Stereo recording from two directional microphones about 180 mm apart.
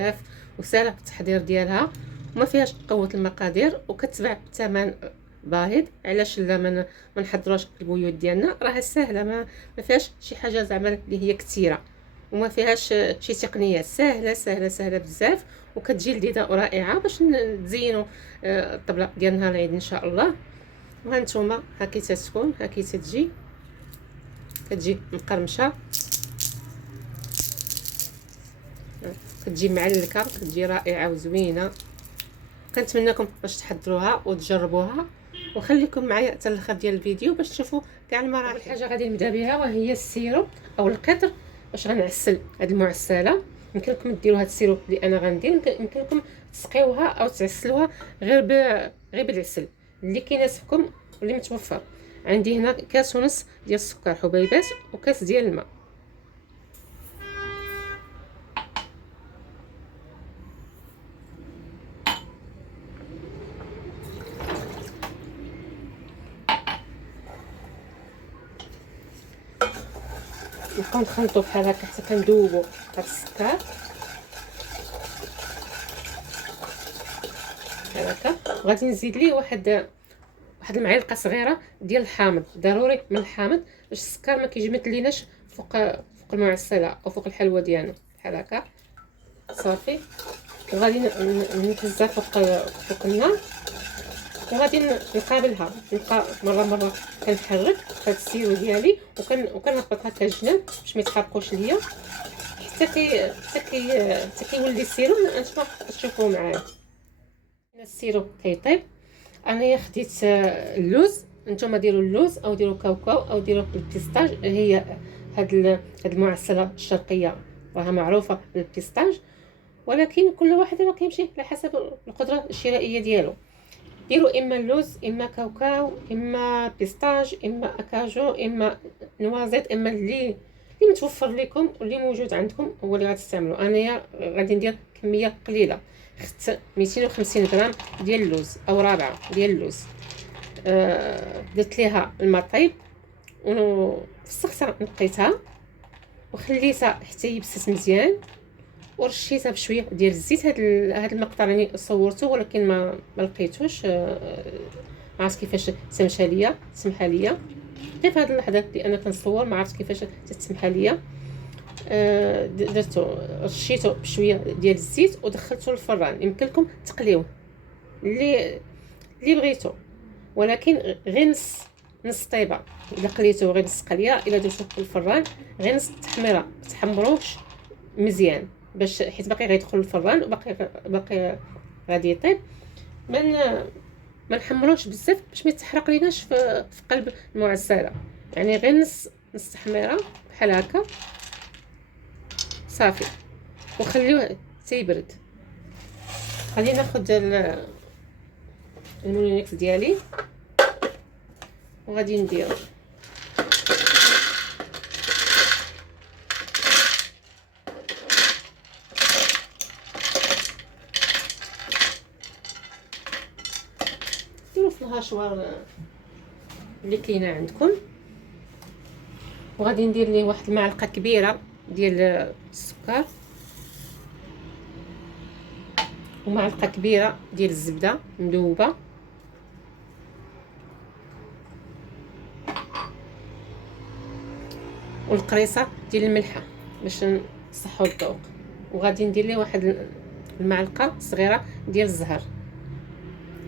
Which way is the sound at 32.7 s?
50° right (ahead or behind).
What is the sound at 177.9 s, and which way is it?
Speech, 50° right (ahead or behind).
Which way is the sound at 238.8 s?
50° right (ahead or behind).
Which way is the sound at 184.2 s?
55° right (ahead or behind).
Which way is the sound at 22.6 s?
45° right (ahead or behind).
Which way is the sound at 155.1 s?
50° right (ahead or behind).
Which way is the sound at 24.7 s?
45° right (ahead or behind).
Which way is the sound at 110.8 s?
60° right (ahead or behind).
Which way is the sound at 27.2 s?
20° right (ahead or behind).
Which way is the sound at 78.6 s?
55° right (ahead or behind).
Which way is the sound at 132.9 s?
55° right (ahead or behind).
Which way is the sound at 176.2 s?
50° right (ahead or behind).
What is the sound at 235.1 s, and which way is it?
A woman's voice, 50° right (ahead or behind).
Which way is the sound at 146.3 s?
50° right (ahead or behind).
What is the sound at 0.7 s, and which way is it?
A woman's voice, 55° right (ahead or behind).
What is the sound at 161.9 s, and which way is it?
A woman's voice, 50° right (ahead or behind).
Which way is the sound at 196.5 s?
55° right (ahead or behind).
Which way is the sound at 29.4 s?
45° right (ahead or behind).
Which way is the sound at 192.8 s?
60° right (ahead or behind).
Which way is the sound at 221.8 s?
60° right (ahead or behind).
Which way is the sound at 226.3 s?
45° right (ahead or behind).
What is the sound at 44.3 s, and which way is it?
A woman's voice, 55° right (ahead or behind).